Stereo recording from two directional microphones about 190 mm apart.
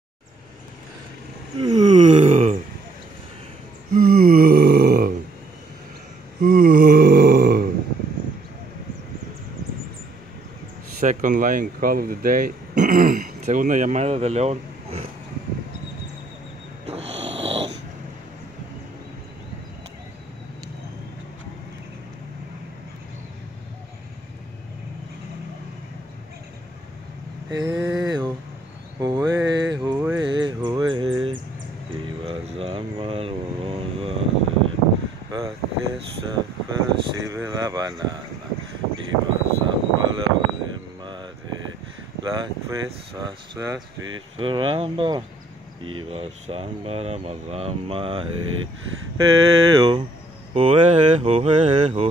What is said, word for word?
Second line call of the day. Segunda llamada de León. Eh, oh, oh, eh, oh, eh, oh, eh. Ibas a malorosa, pa que se percibe la banana. Ibas a malorosa, madre, la cuesta se fisuramba. Ibas a malorosa, eh, eh, oh, oh, eh, oh, eh, oh.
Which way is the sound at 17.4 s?
30° right (ahead or behind).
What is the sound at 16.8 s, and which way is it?
Wild animals, 35° right (ahead or behind).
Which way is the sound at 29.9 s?
10° right (ahead or behind).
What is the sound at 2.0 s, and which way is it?
Groan, 40° right (ahead or behind).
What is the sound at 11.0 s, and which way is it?
Speech, 40° right (ahead or behind).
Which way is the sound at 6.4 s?
50° right (ahead or behind).